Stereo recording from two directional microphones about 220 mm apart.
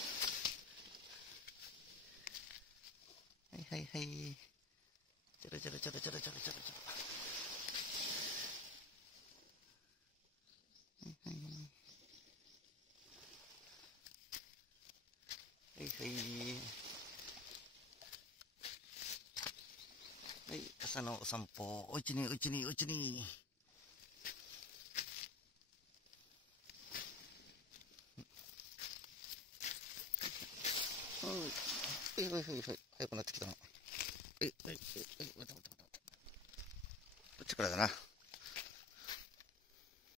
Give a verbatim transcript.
Hai hai hai. Coba coba coba coba coba coba coba. Hai hai. Hai hai.はい、朝のお散歩。おうちにおうちにおうちに。はいはいはいはい。早くなってきたな。はいはいはいはい。待って待って待って。こっちからだな。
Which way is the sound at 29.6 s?
30° left (ahead or behind).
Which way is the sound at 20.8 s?
5° left (ahead or behind).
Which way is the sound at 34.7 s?
10° left (ahead or behind).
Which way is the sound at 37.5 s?
Centre (ahead or behind).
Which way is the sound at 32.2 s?
15° right (ahead or behind).